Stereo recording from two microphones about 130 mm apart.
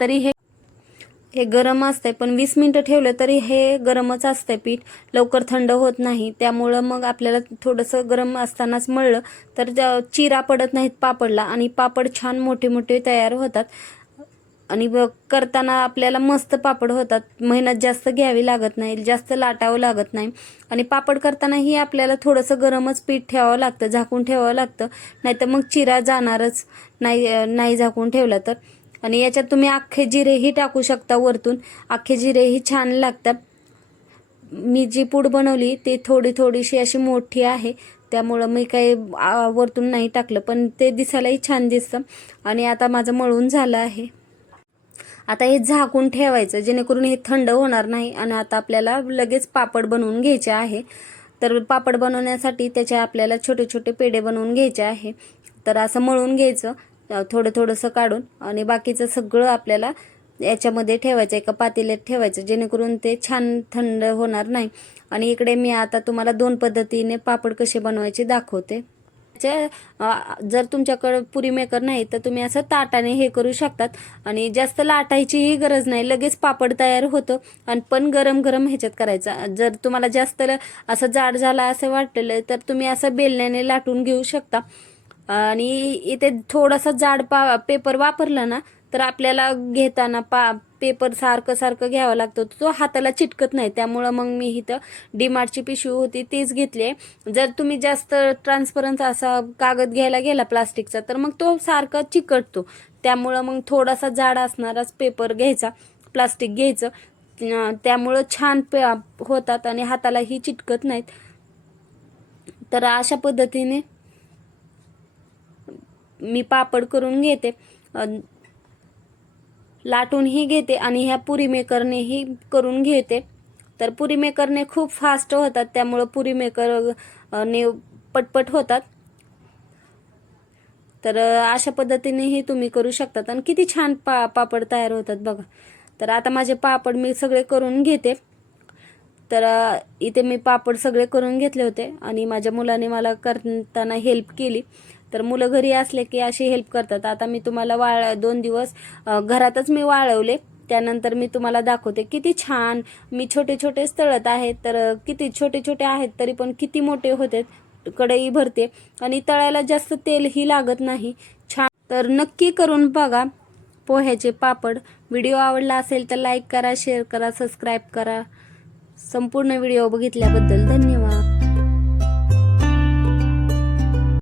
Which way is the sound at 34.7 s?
20° left (ahead or behind).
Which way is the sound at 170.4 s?
25° left (ahead or behind).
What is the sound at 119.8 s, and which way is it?
Speech, 15° left (ahead or behind).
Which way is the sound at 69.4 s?
10° left (ahead or behind).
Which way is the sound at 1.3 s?
20° left (ahead or behind).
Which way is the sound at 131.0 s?
15° left (ahead or behind).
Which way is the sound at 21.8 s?
20° left (ahead or behind).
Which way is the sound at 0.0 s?
5° left (ahead or behind).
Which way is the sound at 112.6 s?
15° left (ahead or behind).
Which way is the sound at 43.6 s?
25° left (ahead or behind).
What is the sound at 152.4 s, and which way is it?
A woman's voice, 15° left (ahead or behind).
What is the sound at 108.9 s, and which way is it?
Speech, 15° left (ahead or behind).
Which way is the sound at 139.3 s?
15° left (ahead or behind).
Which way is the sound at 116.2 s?
15° left (ahead or behind).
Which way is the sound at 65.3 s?
20° left (ahead or behind).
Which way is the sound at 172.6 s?
Centre (ahead or behind).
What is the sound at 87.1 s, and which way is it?
A woman's voice, 15° left (ahead or behind).